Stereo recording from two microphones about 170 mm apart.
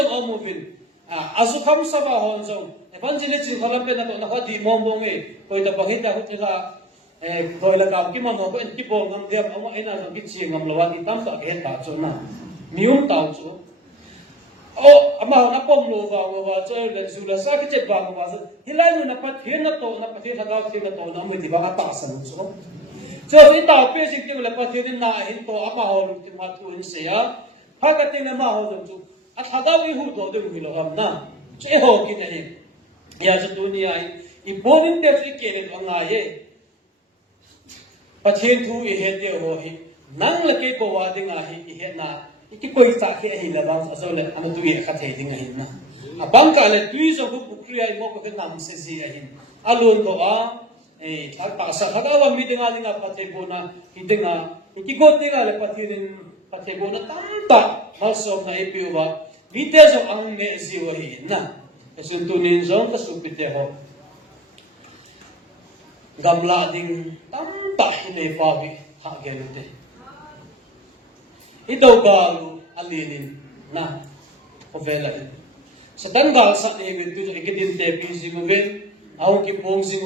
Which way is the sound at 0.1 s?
35° right (ahead or behind).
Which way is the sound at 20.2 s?
40° right (ahead or behind).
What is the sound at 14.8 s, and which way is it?
A woman's voice, 40° right (ahead or behind).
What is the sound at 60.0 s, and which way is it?
A woman's voice, 40° right (ahead or behind).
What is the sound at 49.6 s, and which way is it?
A man's voice, 35° right (ahead or behind).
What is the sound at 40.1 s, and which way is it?
A man's voice, 35° right (ahead or behind).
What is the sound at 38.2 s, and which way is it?
A man's voice, 40° right (ahead or behind).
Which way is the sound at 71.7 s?
40° right (ahead or behind).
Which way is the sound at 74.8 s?
40° right (ahead or behind).